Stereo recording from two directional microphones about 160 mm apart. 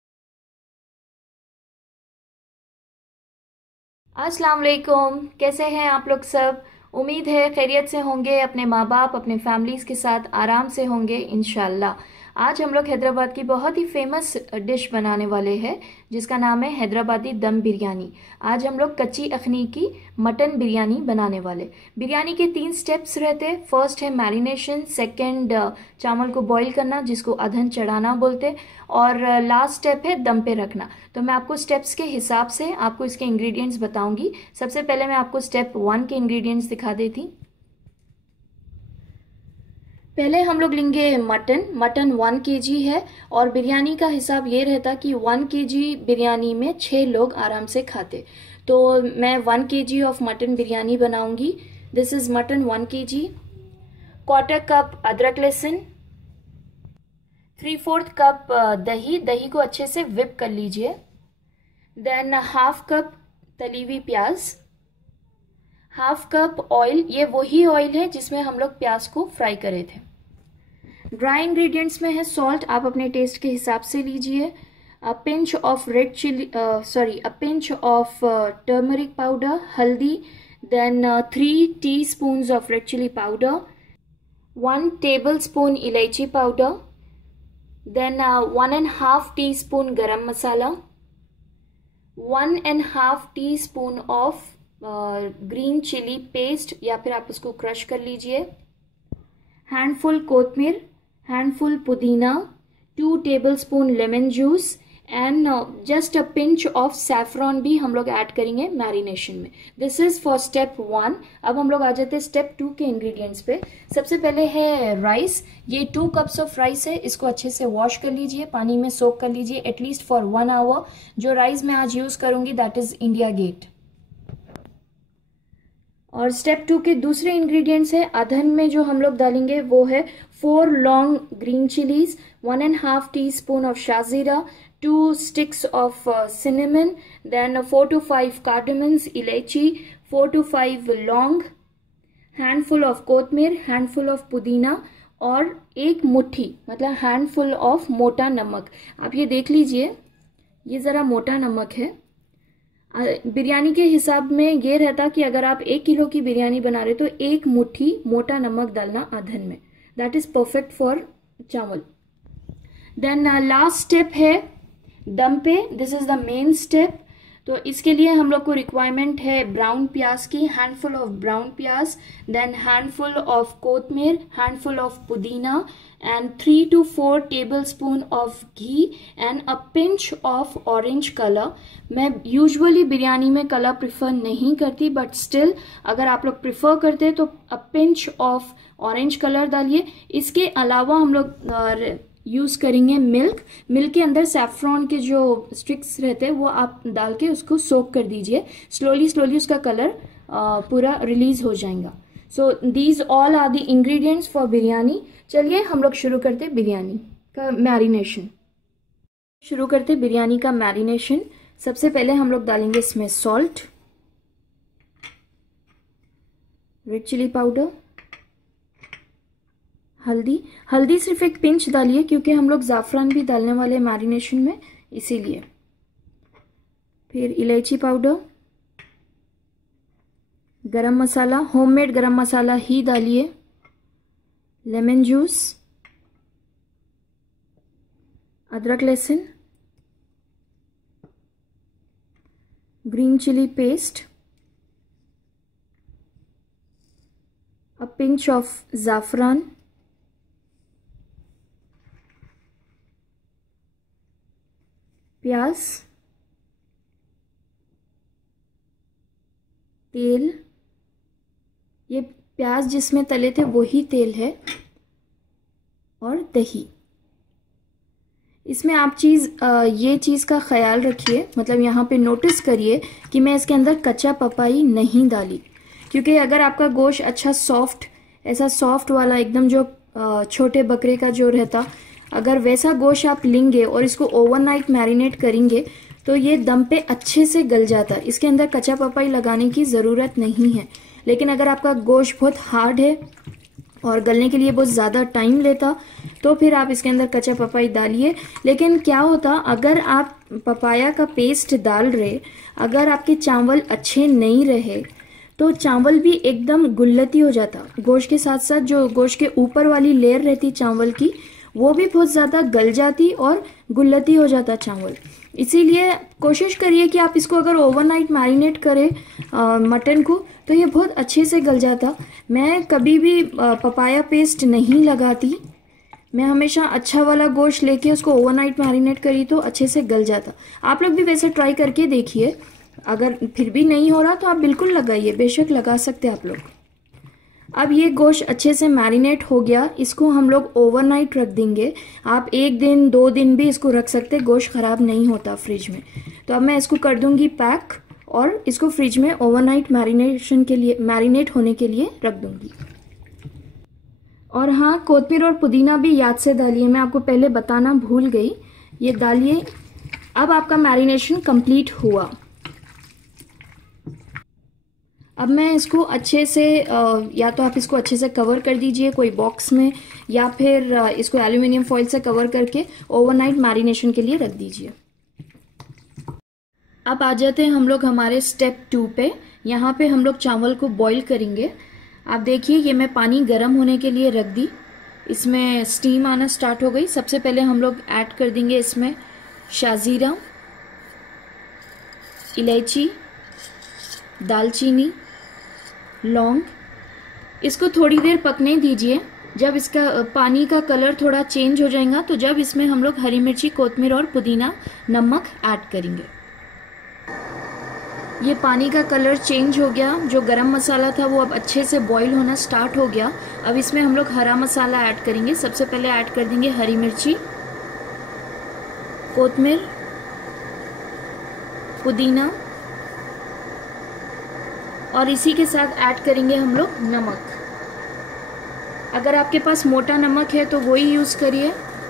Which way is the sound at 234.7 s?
40° left (ahead or behind).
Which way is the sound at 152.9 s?
65° right (ahead or behind).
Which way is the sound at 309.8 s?
45° left (ahead or behind).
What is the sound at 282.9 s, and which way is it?
Speech, 45° left (ahead or behind).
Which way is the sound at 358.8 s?
45° left (ahead or behind).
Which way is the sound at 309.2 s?
25° left (ahead or behind).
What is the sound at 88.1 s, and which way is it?
Speech, 40° right (ahead or behind).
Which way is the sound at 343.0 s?
45° left (ahead or behind).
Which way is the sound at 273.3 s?
35° left (ahead or behind).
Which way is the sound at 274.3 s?
35° left (ahead or behind).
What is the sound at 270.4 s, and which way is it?
Speech, 40° left (ahead or behind).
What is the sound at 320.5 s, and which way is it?
A woman's voice, 50° left (ahead or behind).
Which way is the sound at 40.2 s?
45° right (ahead or behind).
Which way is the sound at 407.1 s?
5° right (ahead or behind).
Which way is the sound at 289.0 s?
45° left (ahead or behind).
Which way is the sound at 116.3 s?
35° right (ahead or behind).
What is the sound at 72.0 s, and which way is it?
Speech, 40° right (ahead or behind).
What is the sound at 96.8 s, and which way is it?
A woman's voice, 40° right (ahead or behind).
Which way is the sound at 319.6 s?
40° left (ahead or behind).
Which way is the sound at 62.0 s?
45° right (ahead or behind).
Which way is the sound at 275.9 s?
45° left (ahead or behind).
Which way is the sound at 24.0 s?
45° right (ahead or behind).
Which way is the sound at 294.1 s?
45° left (ahead or behind).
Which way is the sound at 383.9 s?
50° left (ahead or behind).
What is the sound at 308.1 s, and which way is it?
Speech, 45° left (ahead or behind).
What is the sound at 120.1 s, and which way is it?
A woman's voice, 40° right (ahead or behind).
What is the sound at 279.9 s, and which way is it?
Speech, 50° left (ahead or behind).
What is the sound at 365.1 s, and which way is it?
Speech, 40° left (ahead or behind).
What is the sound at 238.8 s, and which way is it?
A woman's voice, 25° left (ahead or behind).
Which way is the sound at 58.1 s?
40° right (ahead or behind).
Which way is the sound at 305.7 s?
30° left (ahead or behind).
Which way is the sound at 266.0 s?
30° left (ahead or behind).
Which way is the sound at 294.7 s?
30° left (ahead or behind).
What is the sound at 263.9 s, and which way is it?
A woman's voice, 40° left (ahead or behind).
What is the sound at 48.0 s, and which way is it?
Speech, 45° right (ahead or behind).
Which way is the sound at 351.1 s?
40° left (ahead or behind).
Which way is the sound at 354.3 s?
45° left (ahead or behind).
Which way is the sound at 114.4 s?
45° right (ahead or behind).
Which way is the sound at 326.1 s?
45° left (ahead or behind).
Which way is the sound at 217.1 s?
25° left (ahead or behind).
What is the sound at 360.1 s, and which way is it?
Speech, 45° left (ahead or behind).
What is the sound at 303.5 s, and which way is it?
Speech, 45° left (ahead or behind).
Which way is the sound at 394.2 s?
55° left (ahead or behind).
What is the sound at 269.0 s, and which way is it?
A woman's voice, 40° left (ahead or behind).